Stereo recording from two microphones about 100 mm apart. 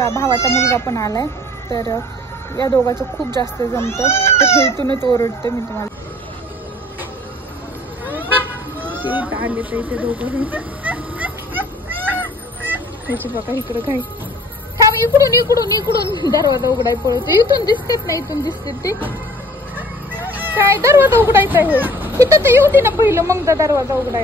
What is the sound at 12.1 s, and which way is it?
Fowl, 15° right (ahead or behind).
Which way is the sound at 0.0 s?
25° left (ahead or behind).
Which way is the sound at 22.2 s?
30° right (ahead or behind).